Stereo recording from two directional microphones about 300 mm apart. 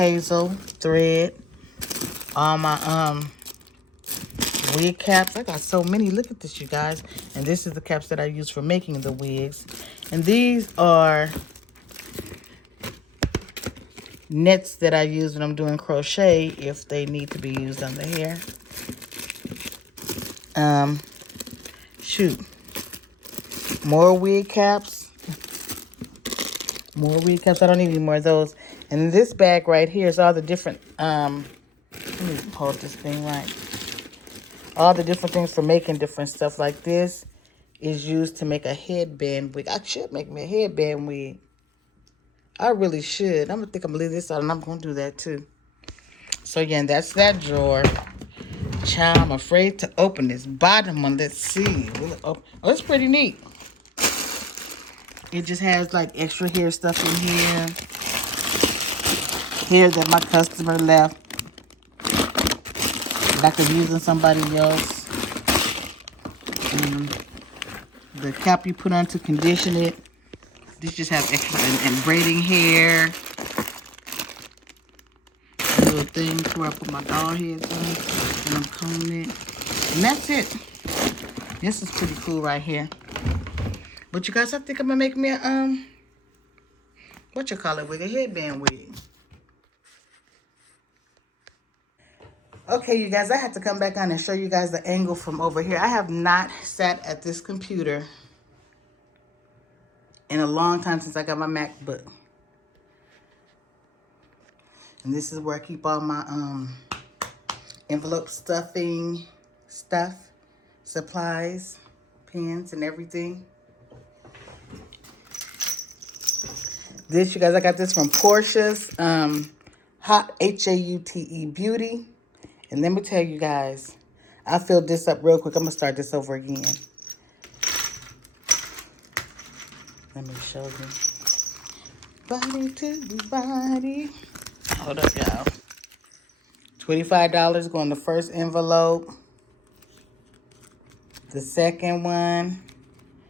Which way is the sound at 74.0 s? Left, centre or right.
Centre.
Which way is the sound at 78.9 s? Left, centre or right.
Left.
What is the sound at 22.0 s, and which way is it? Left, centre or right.
Crumpling, centre.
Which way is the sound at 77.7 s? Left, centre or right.
Centre.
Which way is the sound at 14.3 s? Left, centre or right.
Centre.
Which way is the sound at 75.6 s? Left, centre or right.
Centre.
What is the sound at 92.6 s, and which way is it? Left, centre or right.
Speech, centre.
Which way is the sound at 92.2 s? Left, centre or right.
Right.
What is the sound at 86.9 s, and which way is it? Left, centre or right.
Speech, centre.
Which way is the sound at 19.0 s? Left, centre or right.
Centre.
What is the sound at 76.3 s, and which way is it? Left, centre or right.
Speech, centre.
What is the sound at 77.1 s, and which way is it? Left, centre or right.
Speech, centre.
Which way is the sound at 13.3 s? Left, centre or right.
Right.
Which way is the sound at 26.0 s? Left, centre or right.
Centre.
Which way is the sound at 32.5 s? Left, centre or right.
Centre.